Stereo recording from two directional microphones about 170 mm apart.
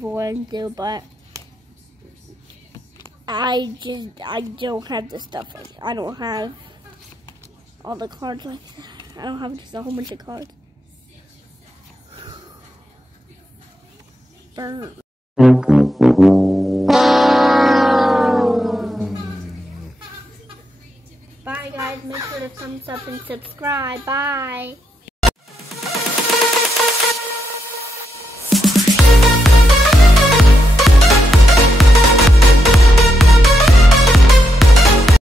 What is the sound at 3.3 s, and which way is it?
A woman's voice, 25° right (ahead or behind).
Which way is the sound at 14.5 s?
20° right (ahead or behind).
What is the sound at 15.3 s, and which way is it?
Music, centre (ahead or behind).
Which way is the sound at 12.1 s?
30° right (ahead or behind).